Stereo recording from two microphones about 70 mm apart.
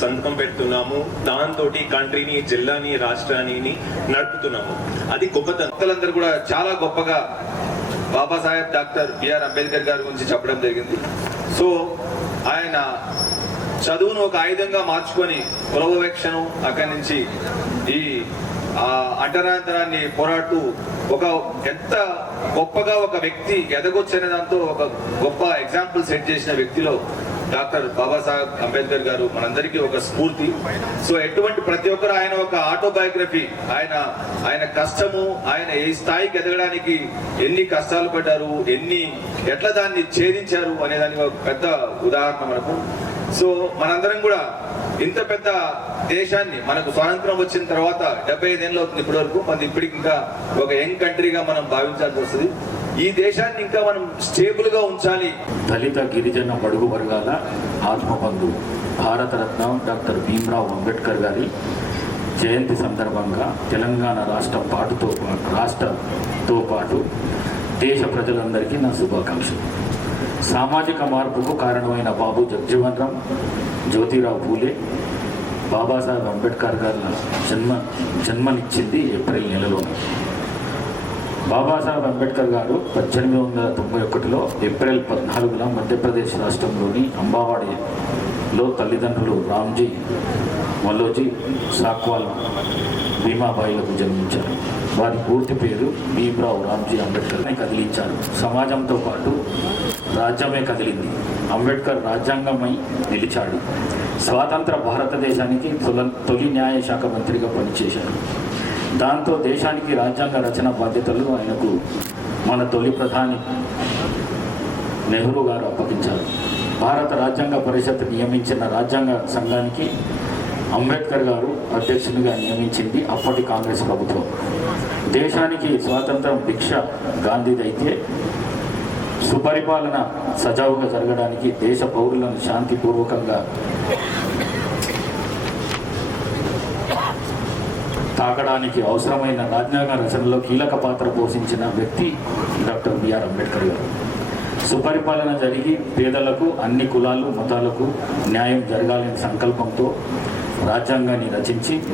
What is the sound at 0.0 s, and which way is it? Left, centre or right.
A man's voice, left.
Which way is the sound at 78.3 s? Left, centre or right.
Left.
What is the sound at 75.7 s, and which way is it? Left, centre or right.
A man's voice, left.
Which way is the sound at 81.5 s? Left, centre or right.
Left.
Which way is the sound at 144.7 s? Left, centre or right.
Left.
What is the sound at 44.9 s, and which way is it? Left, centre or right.
A man's voice, left.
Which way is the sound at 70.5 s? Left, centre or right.
Left.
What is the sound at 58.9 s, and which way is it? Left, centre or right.
A man's voice, left.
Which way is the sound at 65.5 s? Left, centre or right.
Left.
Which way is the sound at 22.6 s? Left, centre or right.
Left.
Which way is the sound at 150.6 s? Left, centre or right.
Left.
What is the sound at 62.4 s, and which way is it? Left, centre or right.
A man's voice, left.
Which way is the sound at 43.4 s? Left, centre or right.
Left.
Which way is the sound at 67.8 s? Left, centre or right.
Left.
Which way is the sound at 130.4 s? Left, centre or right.
Left.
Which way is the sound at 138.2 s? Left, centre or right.
Left.